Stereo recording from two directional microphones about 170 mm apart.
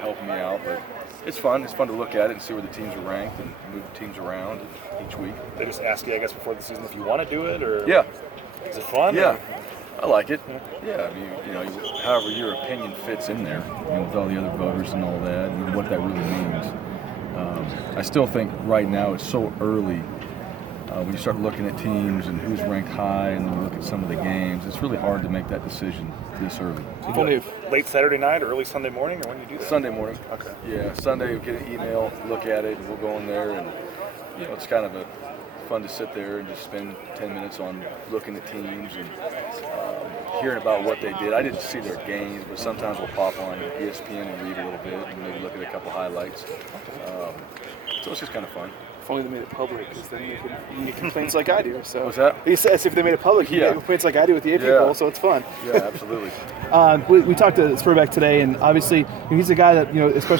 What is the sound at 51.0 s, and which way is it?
Speech, 55° right (ahead or behind).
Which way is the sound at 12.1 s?
Centre (ahead or behind).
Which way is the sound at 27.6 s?
40° right (ahead or behind).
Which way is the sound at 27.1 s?
55° right (ahead or behind).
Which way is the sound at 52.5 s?
55° right (ahead or behind).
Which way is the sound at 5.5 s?
40° right (ahead or behind).